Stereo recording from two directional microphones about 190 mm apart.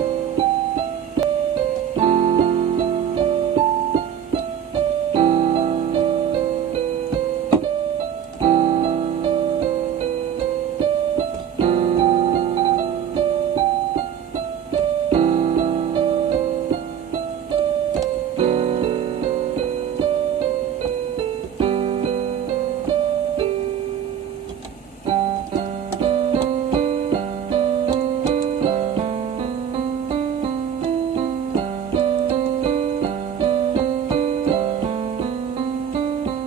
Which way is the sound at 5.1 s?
30° right (ahead or behind).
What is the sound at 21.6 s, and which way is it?
Music, 30° right (ahead or behind).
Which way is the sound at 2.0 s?
30° right (ahead or behind).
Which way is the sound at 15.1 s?
35° right (ahead or behind).